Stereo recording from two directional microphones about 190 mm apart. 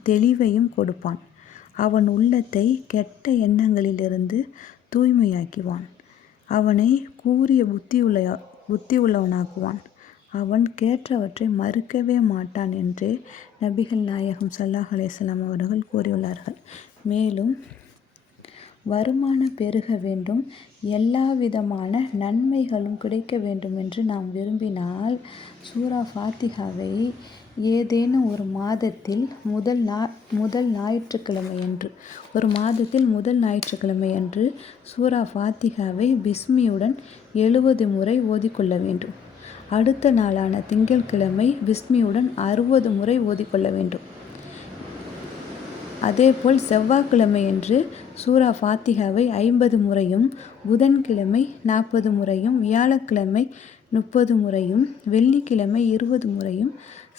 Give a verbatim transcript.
தெளிவையும் கொடுப்பான். அவன் உள்ளத்தை கெட்ட எண்ணங்களிலிருந்து தூய்மையாக்குவான். அவனை கூரிய புத்தியுள்ள புத்தி உள்ளவனாக்குவான். அவன் கேட்டவற்றை மறுக்கவே மாட்டான் என்று நபிகள் நாயகம் ஸல்லல்லாஹு அலைஹி வஸல்லம் அவர்கள் கூறியுள்ளார்கள். மேலும் வருமானம் பெருக வேண்டும், எல்லா விதமான நன்மைகளும் கிடைக்க வேண்டும் என்று நாம் விரும்பினால் சூரா ஃபாத்திஹாவை ஏதேனும் ஒரு மாதத்தில் முதல் நா முதல் ஞாயிற்றுக்கிழமை அன்று ஒரு மாதத்தில் முதல் ஞாயிற்றுக்கிழமை அன்று சூரா ஃபாத்திஹாவை பிஸ்மியுடன் எழுபது முறை ஓதிக்கொள்ள வேண்டும். அடுத்த நாளான திங்கட்கிழமை பிஸ்மியுடன் அறுபது முறை ஓதிக்கொள்ள வேண்டும். அதேபோல் செவ்வாய்க்கிழமை அன்று சூரா ஃபாத்திஹாவை ஐம்பது முறையும், புதன்கிழமை நாற்பது முறையும், வியாழக்கிழமை முப்பது முறையும், வெள்ளிக்கிழமை இருபது முறையும்,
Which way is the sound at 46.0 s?
35° left (ahead or behind).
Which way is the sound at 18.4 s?
30° left (ahead or behind).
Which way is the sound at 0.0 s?
45° left (ahead or behind).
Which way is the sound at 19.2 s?
30° left (ahead or behind).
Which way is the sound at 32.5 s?
35° left (ahead or behind).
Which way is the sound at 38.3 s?
35° left (ahead or behind).